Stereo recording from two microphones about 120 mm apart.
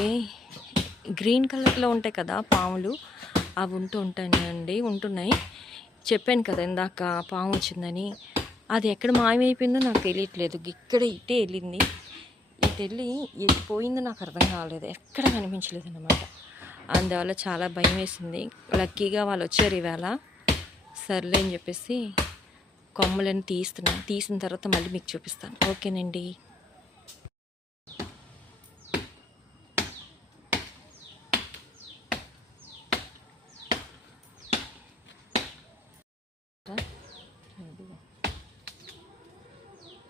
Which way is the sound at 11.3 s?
55° right (ahead or behind).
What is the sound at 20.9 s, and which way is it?
Speech, 5° right (ahead or behind).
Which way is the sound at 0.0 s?
Centre (ahead or behind).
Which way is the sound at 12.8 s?
35° right (ahead or behind).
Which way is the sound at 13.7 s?
25° right (ahead or behind).